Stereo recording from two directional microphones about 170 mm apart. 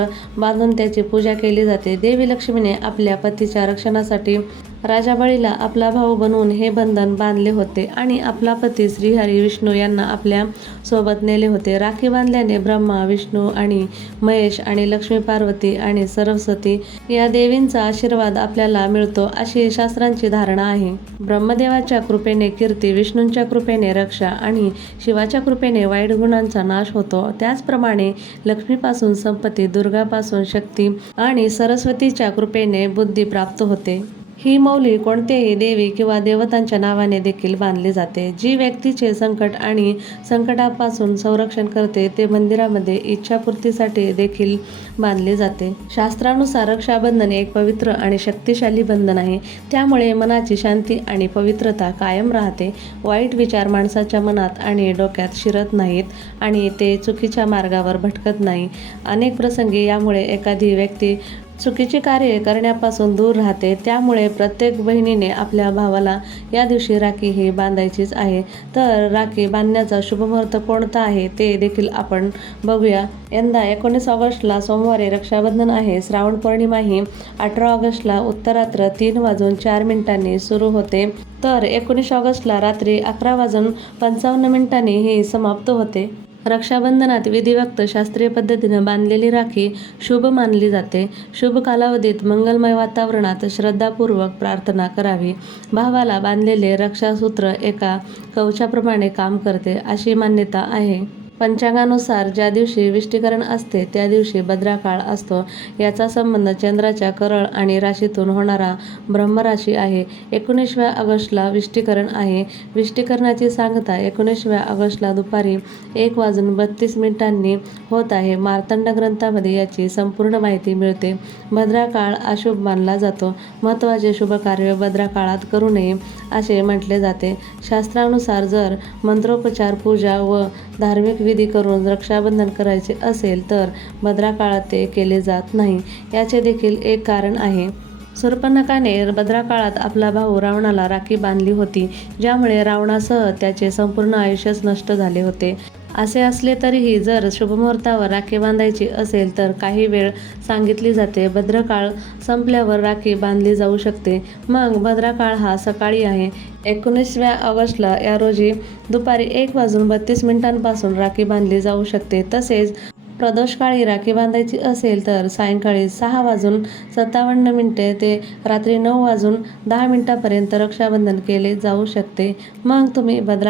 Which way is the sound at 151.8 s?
45° right (ahead or behind).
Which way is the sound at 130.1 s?
40° right (ahead or behind).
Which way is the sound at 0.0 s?
35° right (ahead or behind).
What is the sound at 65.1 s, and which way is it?
A woman's voice, 40° right (ahead or behind).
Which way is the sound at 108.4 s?
35° right (ahead or behind).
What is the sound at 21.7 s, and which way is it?
Speech, 45° right (ahead or behind).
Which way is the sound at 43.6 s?
40° right (ahead or behind).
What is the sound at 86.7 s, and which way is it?
A woman's voice, 40° right (ahead or behind).